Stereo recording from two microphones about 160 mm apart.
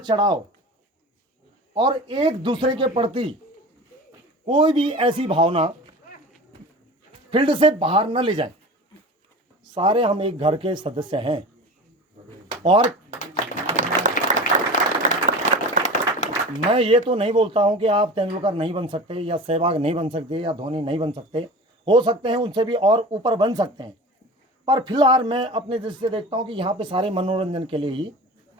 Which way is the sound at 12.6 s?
30° right (ahead or behind).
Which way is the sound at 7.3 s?
30° right (ahead or behind).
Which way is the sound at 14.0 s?
55° right (ahead or behind).